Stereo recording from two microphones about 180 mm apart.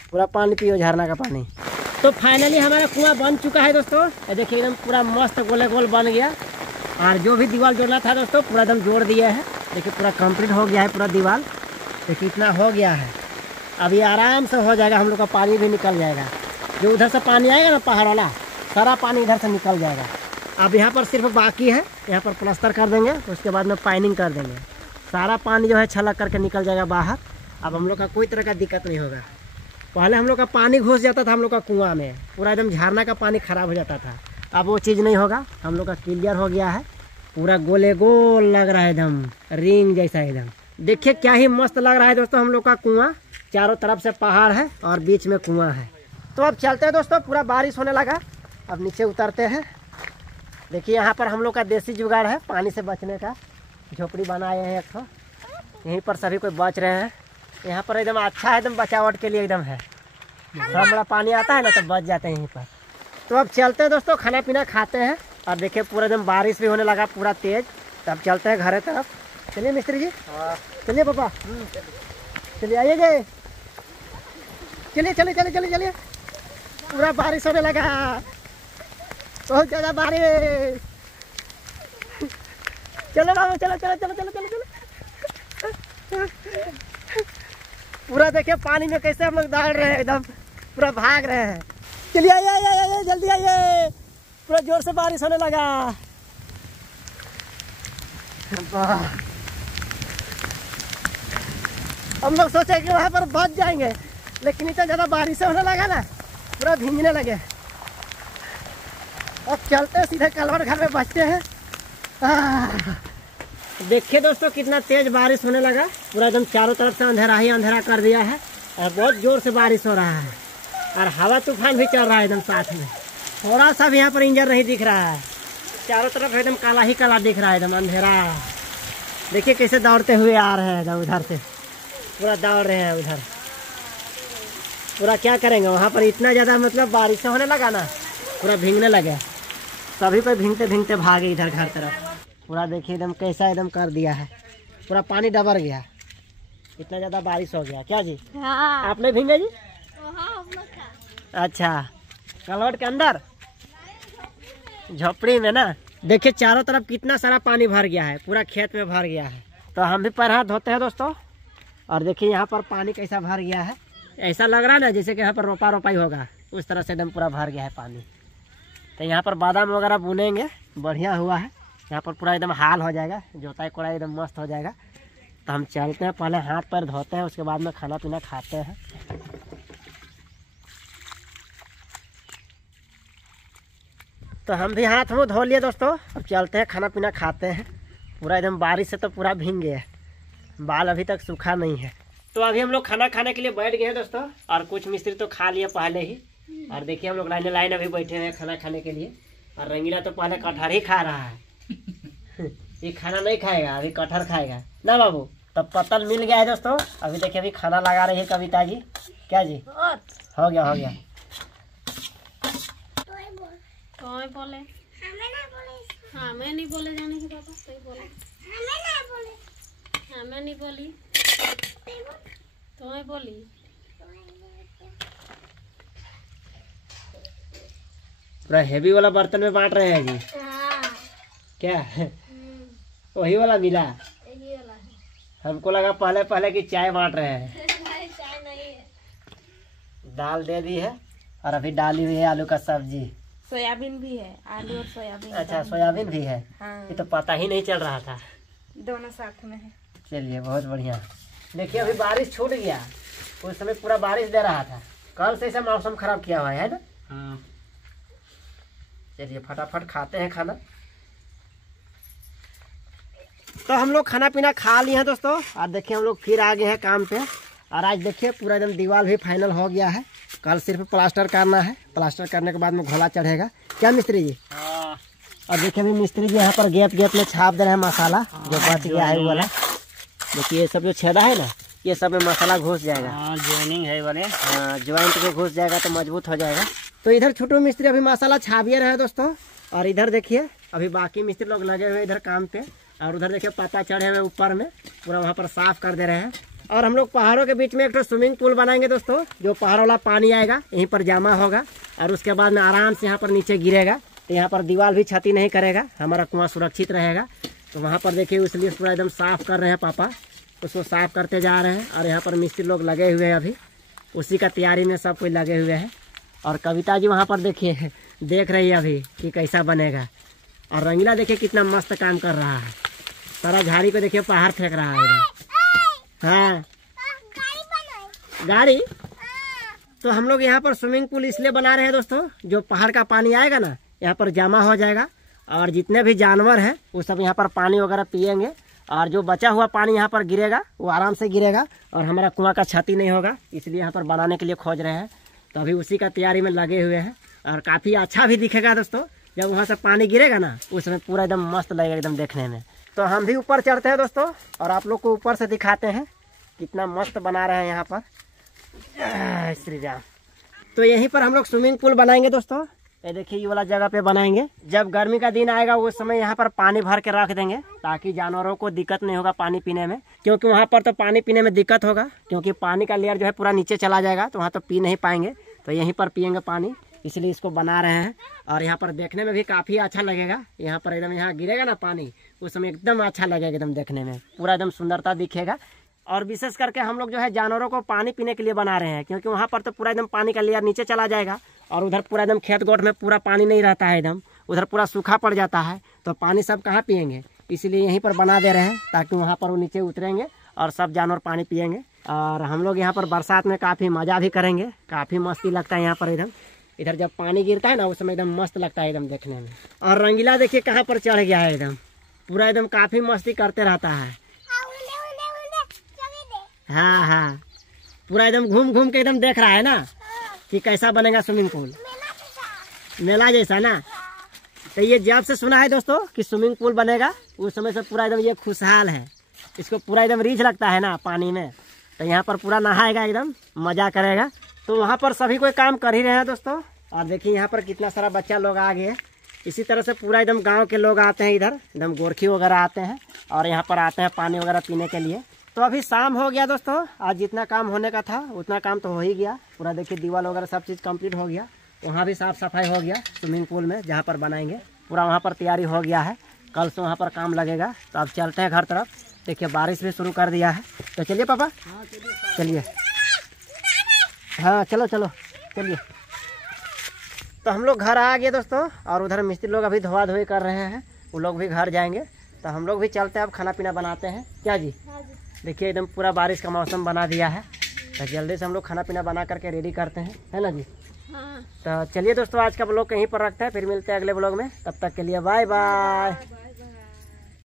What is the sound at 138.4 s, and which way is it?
Speech, 80° left.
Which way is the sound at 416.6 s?
90° left.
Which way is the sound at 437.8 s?
45° left (ahead or behind).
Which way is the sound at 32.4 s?
90° left.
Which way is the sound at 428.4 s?
70° left (ahead or behind).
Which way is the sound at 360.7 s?
90° left.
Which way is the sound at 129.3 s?
80° left.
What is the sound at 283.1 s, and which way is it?
Rub, 30° right (ahead or behind).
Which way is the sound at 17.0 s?
35° left (ahead or behind).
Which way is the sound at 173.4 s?
15° left (ahead or behind).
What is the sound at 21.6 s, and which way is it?
Speech, 50° left (ahead or behind).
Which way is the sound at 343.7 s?
70° right (ahead or behind).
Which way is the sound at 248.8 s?
10° right (ahead or behind).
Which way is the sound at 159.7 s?
10° left (ahead or behind).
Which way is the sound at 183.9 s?
5° right (ahead or behind).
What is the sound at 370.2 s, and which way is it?
Speech, 60° right (ahead or behind).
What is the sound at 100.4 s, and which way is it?
Fire, 10° right (ahead or behind).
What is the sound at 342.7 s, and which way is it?
Speech, 65° right (ahead or behind).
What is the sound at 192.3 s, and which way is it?
Speech, 5° left (ahead or behind).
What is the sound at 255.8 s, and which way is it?
Speech, 5° left (ahead or behind).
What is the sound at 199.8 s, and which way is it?
Speech, 55° left (ahead or behind).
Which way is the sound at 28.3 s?
50° left (ahead or behind).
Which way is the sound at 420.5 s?
80° left.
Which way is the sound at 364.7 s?
5° left (ahead or behind).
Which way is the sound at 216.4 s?
60° left (ahead or behind).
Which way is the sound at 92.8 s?
20° left (ahead or behind).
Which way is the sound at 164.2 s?
90° left.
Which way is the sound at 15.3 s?
30° left (ahead or behind).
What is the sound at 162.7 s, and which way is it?
Speech, 60° left (ahead or behind).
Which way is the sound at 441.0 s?
65° left (ahead or behind).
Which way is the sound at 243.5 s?
25° right (ahead or behind).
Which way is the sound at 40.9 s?
90° left.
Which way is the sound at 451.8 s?
65° left (ahead or behind).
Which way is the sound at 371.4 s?
65° right (ahead or behind).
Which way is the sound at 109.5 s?
15° right (ahead or behind).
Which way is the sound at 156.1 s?
85° left.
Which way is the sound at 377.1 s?
40° left (ahead or behind).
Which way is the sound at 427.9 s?
10° left (ahead or behind).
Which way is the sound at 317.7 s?
75° left (ahead or behind).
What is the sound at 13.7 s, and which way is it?
Speech, 35° left (ahead or behind).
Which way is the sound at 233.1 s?
35° left (ahead or behind).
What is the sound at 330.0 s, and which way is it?
Speech, 90° left.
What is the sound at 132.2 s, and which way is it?
Speech, 50° left (ahead or behind).